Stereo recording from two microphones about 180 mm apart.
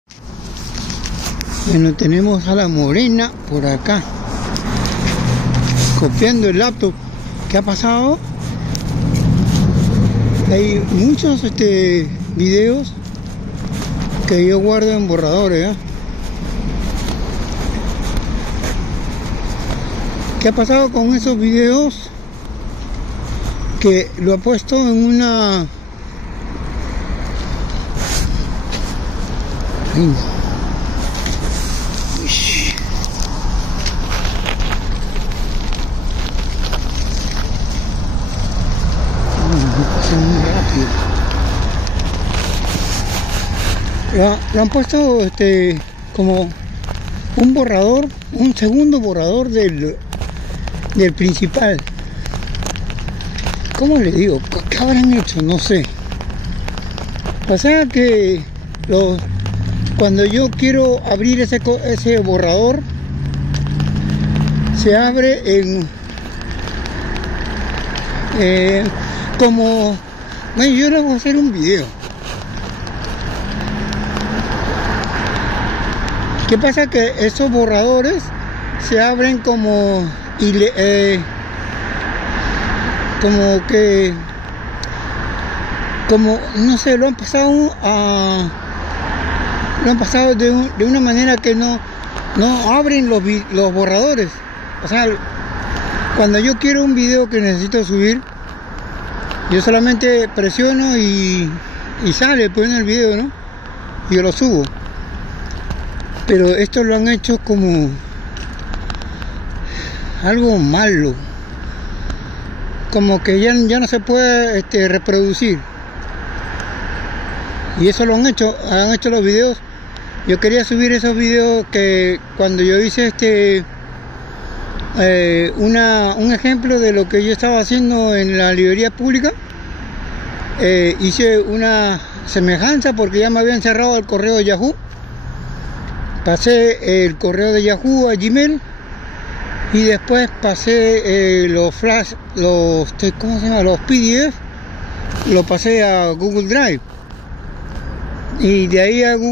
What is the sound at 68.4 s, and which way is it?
Speech, 85° left.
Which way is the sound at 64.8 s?
60° left (ahead or behind).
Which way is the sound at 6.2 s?
65° left (ahead or behind).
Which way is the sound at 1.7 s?
65° left (ahead or behind).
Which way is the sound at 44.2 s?
55° left (ahead or behind).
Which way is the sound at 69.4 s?
65° left (ahead or behind).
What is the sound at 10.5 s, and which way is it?
Speech, 70° left (ahead or behind).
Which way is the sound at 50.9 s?
65° left (ahead or behind).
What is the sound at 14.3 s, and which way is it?
Speech, 70° left (ahead or behind).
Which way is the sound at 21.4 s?
70° left (ahead or behind).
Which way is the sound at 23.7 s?
70° left (ahead or behind).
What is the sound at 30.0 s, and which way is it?
Speech, 75° left (ahead or behind).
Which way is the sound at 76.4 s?
65° left (ahead or behind).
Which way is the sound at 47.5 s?
55° left (ahead or behind).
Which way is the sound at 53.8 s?
60° left (ahead or behind).